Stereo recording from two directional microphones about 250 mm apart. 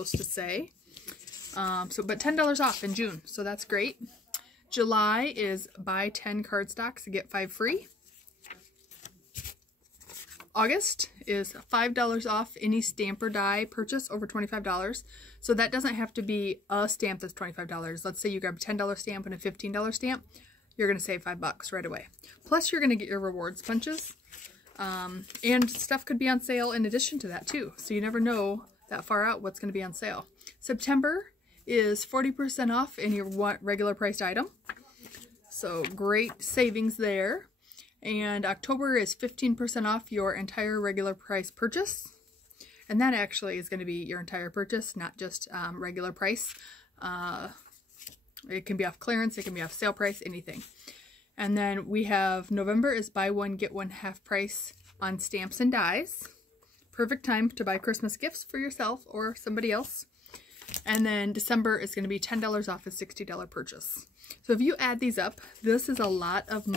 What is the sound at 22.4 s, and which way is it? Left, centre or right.
Speech, centre.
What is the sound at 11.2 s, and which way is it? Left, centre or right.
Speech, centre.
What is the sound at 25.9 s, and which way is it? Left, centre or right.
Speech, centre.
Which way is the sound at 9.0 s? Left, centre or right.
Left.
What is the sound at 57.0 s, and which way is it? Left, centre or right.
Speech, centre.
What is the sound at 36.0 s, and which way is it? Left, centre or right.
Speech, centre.